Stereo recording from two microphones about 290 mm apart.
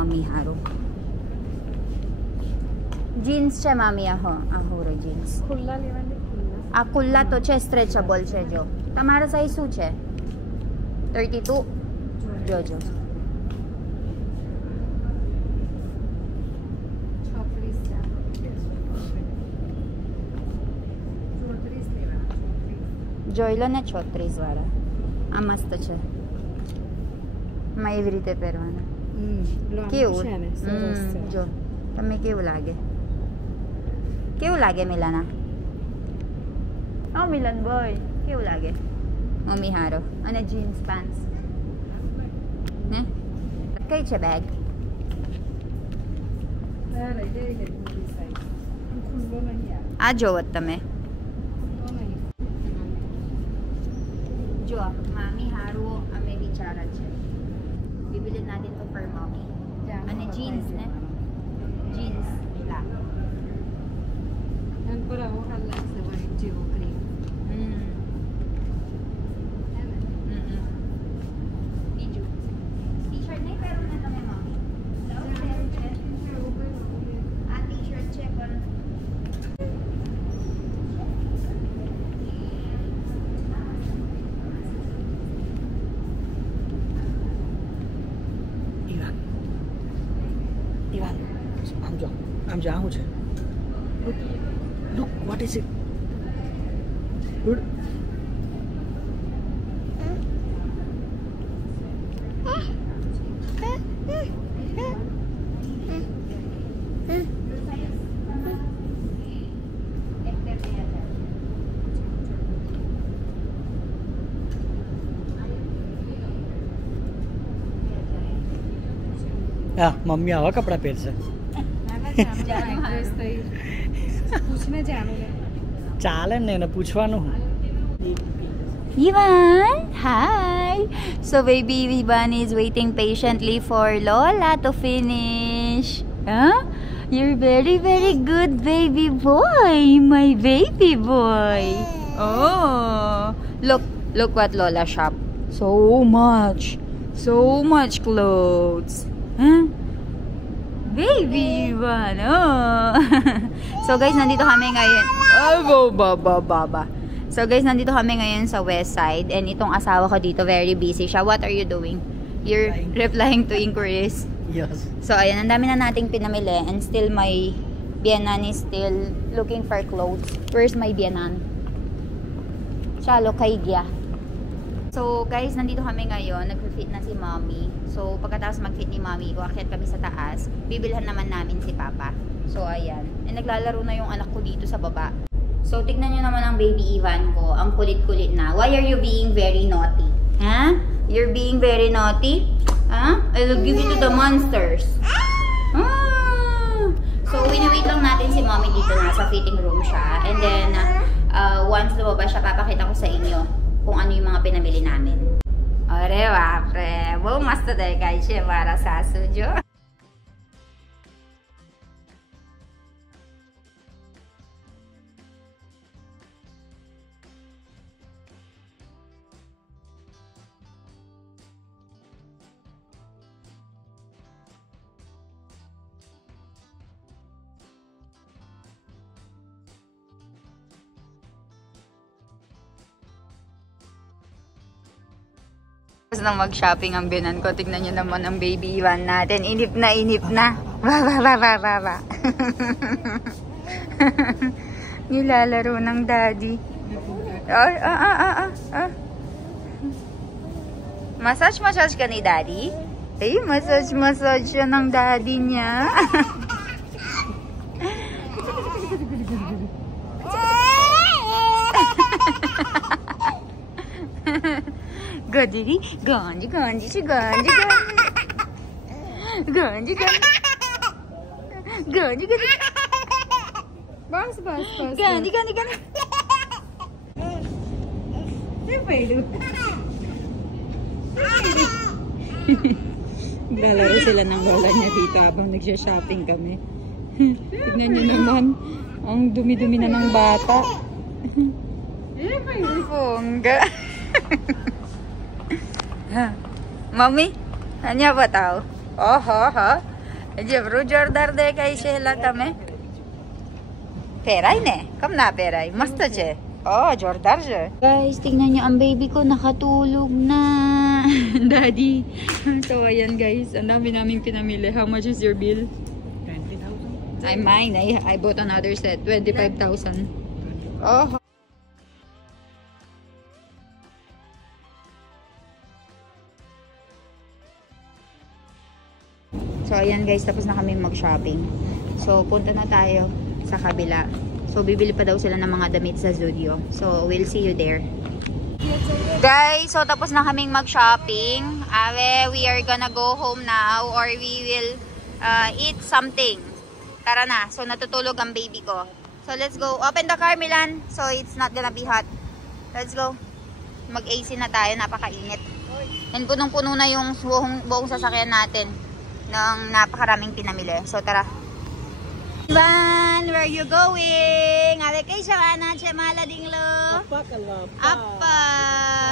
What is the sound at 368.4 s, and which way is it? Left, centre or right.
Speech, centre.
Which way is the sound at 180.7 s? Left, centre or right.
Centre.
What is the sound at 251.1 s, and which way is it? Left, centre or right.
A woman's voice, centre.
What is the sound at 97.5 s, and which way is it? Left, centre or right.
Speech, centre.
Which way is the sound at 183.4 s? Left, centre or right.
Centre.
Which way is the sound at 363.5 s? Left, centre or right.
Centre.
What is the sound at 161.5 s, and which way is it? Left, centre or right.
A woman's voice, centre.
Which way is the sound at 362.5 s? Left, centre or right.
Centre.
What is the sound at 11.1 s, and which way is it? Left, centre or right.
A woman's voice, centre.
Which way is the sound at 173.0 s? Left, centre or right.
Centre.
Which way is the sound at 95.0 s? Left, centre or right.
Centre.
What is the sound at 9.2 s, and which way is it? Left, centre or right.
A woman's voice, centre.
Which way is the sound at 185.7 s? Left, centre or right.
Centre.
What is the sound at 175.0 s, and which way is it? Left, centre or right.
A woman's voice, centre.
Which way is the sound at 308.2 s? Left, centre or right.
Right.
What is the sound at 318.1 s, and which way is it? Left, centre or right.
A woman's voice, centre.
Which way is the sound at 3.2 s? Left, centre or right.
Centre.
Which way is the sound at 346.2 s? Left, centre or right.
Centre.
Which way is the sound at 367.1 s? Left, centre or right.
Right.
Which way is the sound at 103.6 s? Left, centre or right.
Centre.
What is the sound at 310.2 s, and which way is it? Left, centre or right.
A woman's voice, centre.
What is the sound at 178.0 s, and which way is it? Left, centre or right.
A woman's voice, centre.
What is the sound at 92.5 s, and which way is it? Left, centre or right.
Speech, centre.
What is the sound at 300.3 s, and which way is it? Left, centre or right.
A woman's voice, centre.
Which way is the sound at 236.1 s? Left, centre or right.
Centre.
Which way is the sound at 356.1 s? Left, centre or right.
Centre.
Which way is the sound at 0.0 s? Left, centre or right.
Right.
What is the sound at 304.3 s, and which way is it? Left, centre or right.
A woman's voice, centre.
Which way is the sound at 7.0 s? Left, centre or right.
Centre.